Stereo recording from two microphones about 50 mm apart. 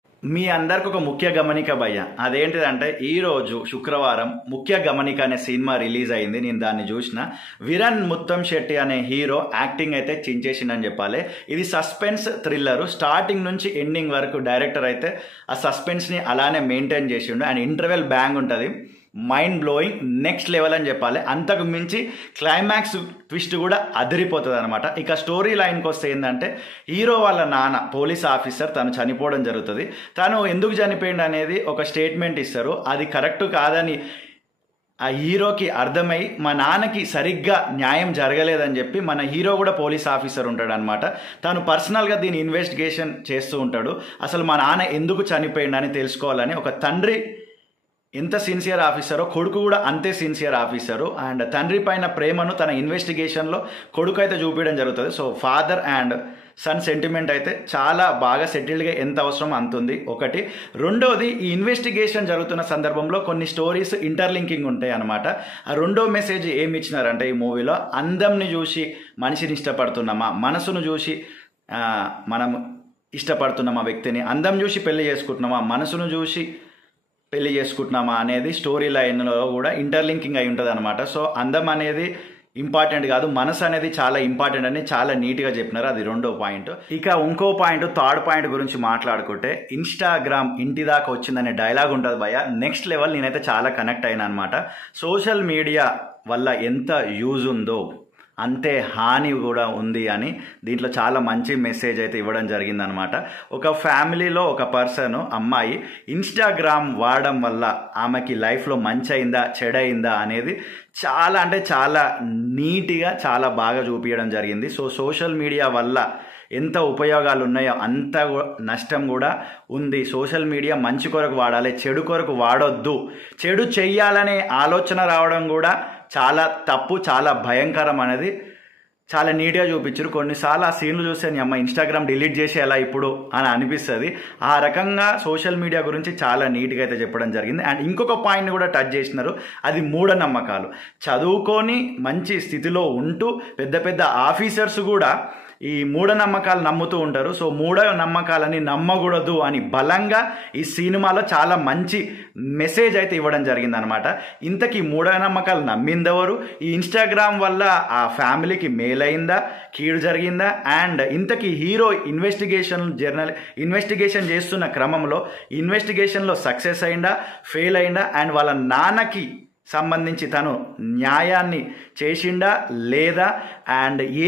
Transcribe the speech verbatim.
మీ అందరికి ఒక ముఖ్య గమనిక భయ్య, అదేంటిదంటే ఈరోజు శుక్రవారం ముఖ్య గమనిక అనే సినిమా రిలీజ్ అయింది. నేను దాన్ని చూసిన. విరన్ ముత్తం శెట్టి అనే హీరో యాక్టింగ్ అయితే చించేసిందని చెప్పాలి. ఇది సస్పెన్స్ థ్రిల్లరు. స్టార్టింగ్ నుంచి ఎండింగ్ వరకు డైరెక్టర్ అయితే ఆ సస్పెన్స్ని అలానే మెయింటైన్ చేసిండు. అండ్ ఇంటర్వెల్ బ్యాంగ్ ఉంటుంది, మైండ్ బ్లోయింగ్, నెక్స్ట్ లెవెల్ అని చెప్పాలి. అంతకు మించి క్లైమాక్స్ ట్విస్ట్ కూడా అదిరిపోతుంది అనమాట. ఇక స్టోరీ లైన్కి వస్తే ఏంటంటే హీరో వాళ్ళ నాన్న పోలీస్ ఆఫీసర్, తను చనిపోవడం జరుగుతుంది. తను ఎందుకు చనిపోయింది అనేది ఒక స్టేట్మెంట్ ఇస్తారు. అది కరెక్ట్ కాదని ఆ హీరోకి అర్థమై మా నాన్నకి సరిగ్గా న్యాయం జరగలేదని చెప్పి మన హీరో కూడా పోలీస్ ఆఫీసర్ ఉంటాడు అనమాట. తను పర్సనల్గా దీన్ని ఇన్వెస్టిగేషన్ చేస్తూ ఉంటాడు. అసలు మా నాన్న ఎందుకు చనిపోయిందని తెలుసుకోవాలని. ఒక తండ్రి ఎంత సిన్సియర్ ఆఫీసరో కొడుకు కూడా అంతే సిన్సియర్ ఆఫీసరు. అండ్ తండ్రి పైన ప్రేమను తన ఇన్వెస్టిగేషన్లో కొడుకు అయితే చూపించడం జరుగుతుంది. So father and son sentiment అయితే చాలా బాగా సెటిల్డ్గా ఎంత అవసరం అంతుంది ఒకటి. రెండోది, ఈ ఇన్వెస్టిగేషన్ జరుగుతున్న సందర్భంలో కొన్ని స్టోరీస్ ఇంటర్లింకింగ్ ఉంటాయి అనమాట. ఆ రెండో మెసేజ్ ఏమి ఇచ్చినారంటే ఈ మూవీలో, అందంని చూసి మనిషిని ఇష్టపడుతున్నామా, మనసును చూసి మనం ఇష్టపడుతున్నామా వ్యక్తిని, అందం చూసి పెళ్లి చేసుకుంటున్నామా, మనసును చూసి పెళ్లి చేసుకుంటున్నామా అనేది స్టోరీ లైన్లో కూడా ఇంటర్లింకింగ్ అయి ఉంటుంది అనమాట. సో అందం అనేది ఇంపార్టెంట్ కాదు, మనసు అనేది చాలా ఇంపార్టెంట్ అని చాలా నీట్గా చెప్పినారు. అది రెండో పాయింట్. ఇక ఇంకో పాయింట్, థర్డ్ పాయింట్ గురించి మాట్లాడుకుంటే, ఇన్స్టాగ్రామ్ ఇంటి దాకా వచ్చిందనే డైలాగ్ ఉంటుంది భయ్య. Next level. నేనైతే చాలా కనెక్ట్ అయినా అనమాట. సోషల్ మీడియా వల్ల ఎంత యూజ్ ఉందో అంతే హాని కూడా ఉంది అని దీంట్లో చాలా మంచి మెసేజ్ అయితే ఇవ్వడం జరిగిందనమాట. ఒక ఫ్యామిలీలో ఒక పర్సన్, అమ్మాయి, ఇన్స్టాగ్రామ్ వాడడం వల్ల ఆమెకి లైఫ్లో మంచి అయిందా చెడైందా అనేది చాలా అంటే చాలా నీట్గా చాలా బాగా చూపించడం జరిగింది. సో సోషల్ మీడియా వల్ల ఎంత ఉపయోగాలు ఉన్నాయో అంత నష్టం కూడా ఉంది. సోషల్ మీడియా మంచి కొరకు వాడాలి, చెడు కొరకు వాడొద్దు. చెడు చెయ్యాలనే ఆలోచన రావడం కూడా చాలా తప్పు, చాలా భయంకరం అనేది చాలా నీట్గా చూపించారు. కొన్నిసార్లు ఆ సీన్లు చూస్తే నీ అమ్మ ఇన్స్టాగ్రామ్ డిలీట్ చేసి ఎలా ఇప్పుడు అని అనిపిస్తుంది. ఆ రకంగా సోషల్ మీడియా గురించి చాలా నీట్గా అయితే చెప్పడం జరిగింది. అండ్ ఇంకొక పాయింట్ని కూడా టచ్ చేసినారు, అది మూఢనమ్మకాలు. చదువుకొని మంచి స్థితిలో ఉంటూ పెద్ద పెద్ద ఆఫీసర్స్ కూడా ఈ మూఢనమ్మకాలు నమ్ముతూ ఉంటారు. సో మూఢనమ్మకాలని నమ్మకూడదు అని బలంగా ఈ సినిమాలో చాలా మంచి మెసేజ్ అయితే ఇవ్వడం జరిగిందనమాట. ఇంతకీ మూఢనమ్మకాలు నమ్మిందెవరు, ఈ ఇన్స్టాగ్రామ్ వల్ల ఆ ఫ్యామిలీకి మేలైందా కీడు జరిగిందా, అండ్ ఇంతకీ హీరో ఇన్వెస్టిగేషన్ జర్నల్ ఇన్వెస్టిగేషన్ చేస్తున్న క్రమంలో ఇన్వెస్టిగేషన్లో సక్సెస్ అయిందా ఫెయిల్ అయిందా, అండ్ వాళ్ళ నాన్నకి సంబంధించి తను న్యాయాన్ని చేసిండా లేదా, అండ్ ఏ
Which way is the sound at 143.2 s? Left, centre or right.
Right.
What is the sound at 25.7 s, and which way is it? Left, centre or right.
Speech, right.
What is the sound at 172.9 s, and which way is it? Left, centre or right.
A man's voice, right.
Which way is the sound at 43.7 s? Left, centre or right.
Centre.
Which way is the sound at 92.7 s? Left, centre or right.
Right.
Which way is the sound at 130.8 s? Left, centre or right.
Right.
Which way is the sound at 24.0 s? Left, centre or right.
Right.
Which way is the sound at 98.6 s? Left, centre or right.
Right.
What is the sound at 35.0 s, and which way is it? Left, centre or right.
Speech, centre.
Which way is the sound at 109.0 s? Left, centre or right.
Right.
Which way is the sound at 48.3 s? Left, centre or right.
Right.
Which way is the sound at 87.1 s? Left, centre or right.
Right.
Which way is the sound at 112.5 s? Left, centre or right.
Right.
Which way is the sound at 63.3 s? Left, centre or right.
Centre.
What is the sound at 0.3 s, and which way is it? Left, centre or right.
A man's voice, right.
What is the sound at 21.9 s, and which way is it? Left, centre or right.
Speech, centre.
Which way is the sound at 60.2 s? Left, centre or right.
Right.